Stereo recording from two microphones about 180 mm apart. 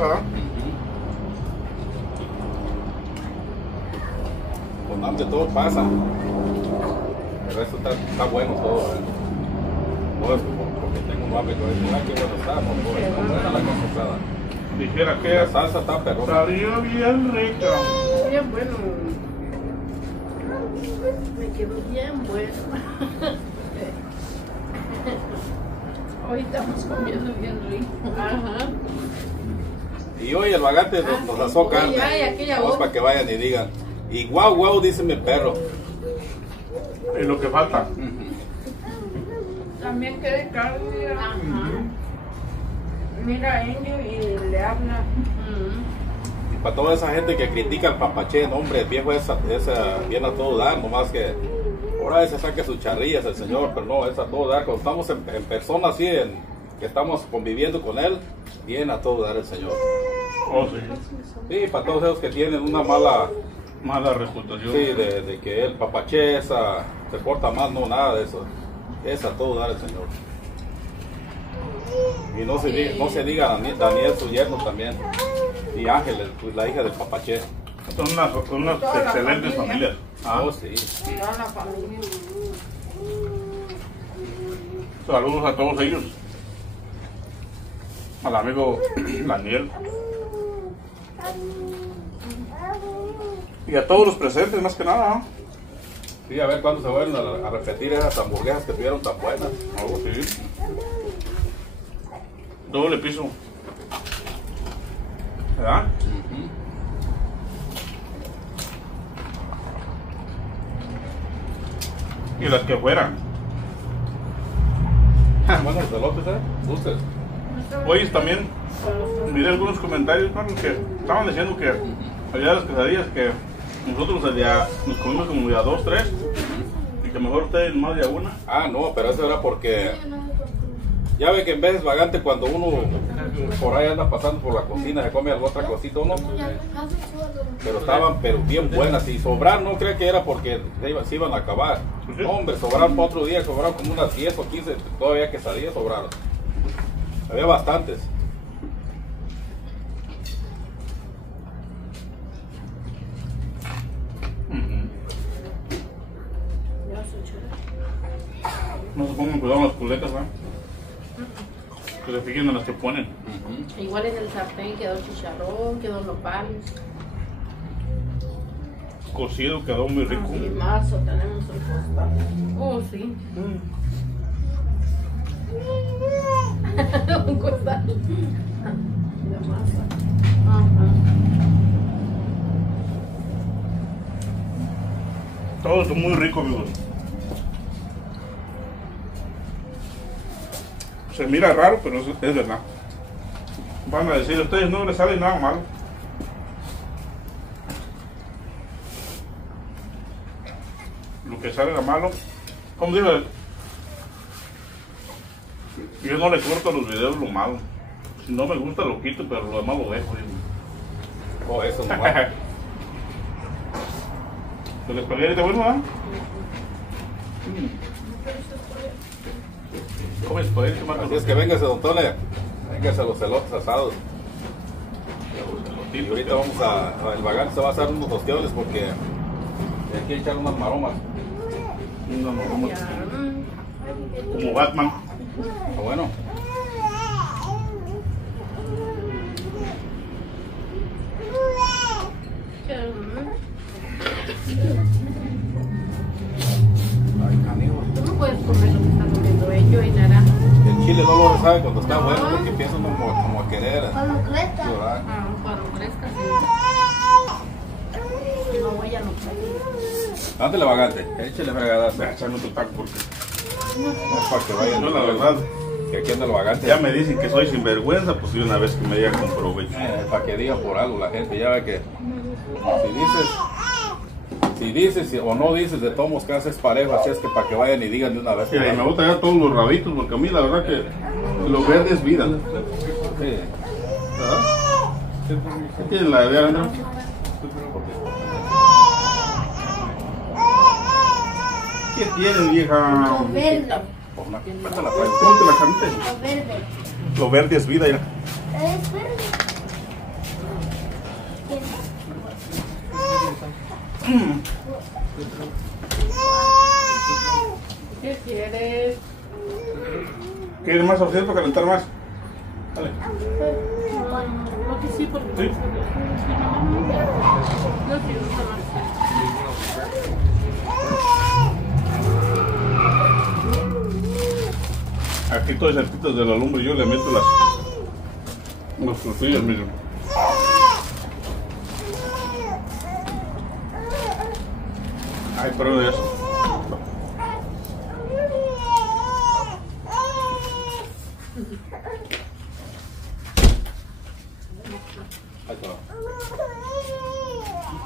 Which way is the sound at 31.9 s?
Centre (ahead or behind).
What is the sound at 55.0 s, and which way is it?
A man's voice, 15° left (ahead or behind).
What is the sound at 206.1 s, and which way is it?
A man's voice, 10° right (ahead or behind).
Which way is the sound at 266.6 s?
10° right (ahead or behind).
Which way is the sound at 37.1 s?
5° right (ahead or behind).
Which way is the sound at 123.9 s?
10° right (ahead or behind).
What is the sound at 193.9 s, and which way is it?
A man's voice, 5° right (ahead or behind).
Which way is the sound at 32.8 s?
15° left (ahead or behind).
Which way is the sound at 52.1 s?
15° left (ahead or behind).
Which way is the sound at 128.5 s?
15° left (ahead or behind).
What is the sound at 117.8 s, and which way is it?
A man's voice, 10° right (ahead or behind).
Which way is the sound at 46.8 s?
15° left (ahead or behind).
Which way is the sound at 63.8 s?
10° right (ahead or behind).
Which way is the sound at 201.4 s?
10° right (ahead or behind).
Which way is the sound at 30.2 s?
15° left (ahead or behind).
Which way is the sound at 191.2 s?
5° right (ahead or behind).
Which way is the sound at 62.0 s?
15° left (ahead or behind).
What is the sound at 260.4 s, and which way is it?
Speech, 15° left (ahead or behind).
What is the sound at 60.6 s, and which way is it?
A man's voice, 10° right (ahead or behind).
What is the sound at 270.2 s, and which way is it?
Speech, 10° left (ahead or behind).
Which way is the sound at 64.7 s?
15° left (ahead or behind).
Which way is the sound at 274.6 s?
15° left (ahead or behind).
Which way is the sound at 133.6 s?
10° left (ahead or behind).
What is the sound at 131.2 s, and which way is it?
Speech, 15° left (ahead or behind).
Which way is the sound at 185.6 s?
5° right (ahead or behind).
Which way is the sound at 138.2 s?
15° left (ahead or behind).